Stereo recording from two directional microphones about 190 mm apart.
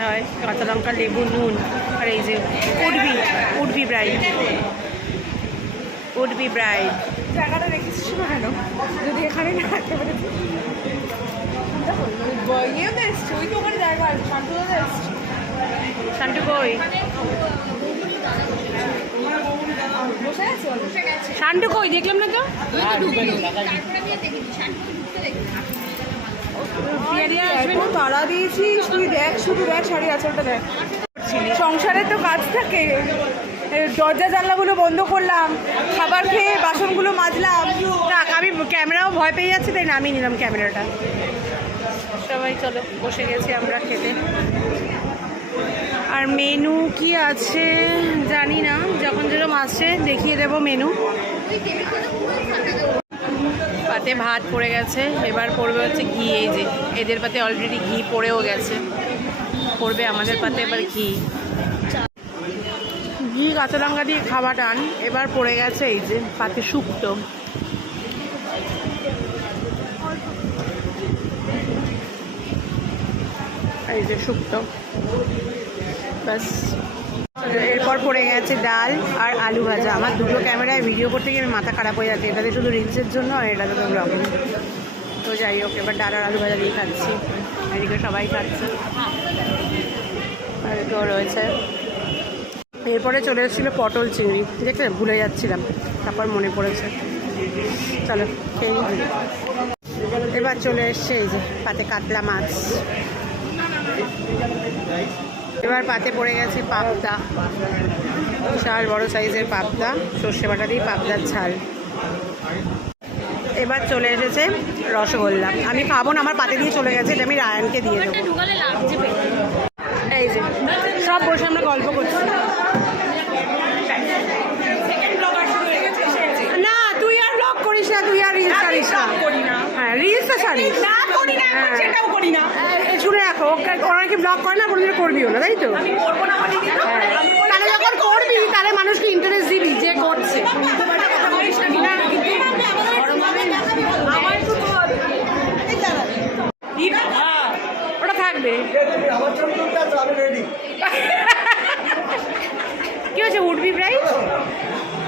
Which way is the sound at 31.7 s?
5° left (ahead or behind).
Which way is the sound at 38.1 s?
5° right (ahead or behind).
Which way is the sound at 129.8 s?
10° right (ahead or behind).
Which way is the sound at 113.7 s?
10° left (ahead or behind).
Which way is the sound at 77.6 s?
15° left (ahead or behind).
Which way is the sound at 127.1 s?
30° right (ahead or behind).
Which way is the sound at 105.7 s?
15° left (ahead or behind).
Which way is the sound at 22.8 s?
55° right (ahead or behind).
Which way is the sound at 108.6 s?
15° left (ahead or behind).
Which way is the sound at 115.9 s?
10° left (ahead or behind).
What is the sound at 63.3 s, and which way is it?
Speech, 20° left (ahead or behind).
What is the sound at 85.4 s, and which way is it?
Speech, 15° left (ahead or behind).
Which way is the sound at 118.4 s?
60° right (ahead or behind).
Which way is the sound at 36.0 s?
Centre (ahead or behind).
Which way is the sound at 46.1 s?
Centre (ahead or behind).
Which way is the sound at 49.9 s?
15° right (ahead or behind).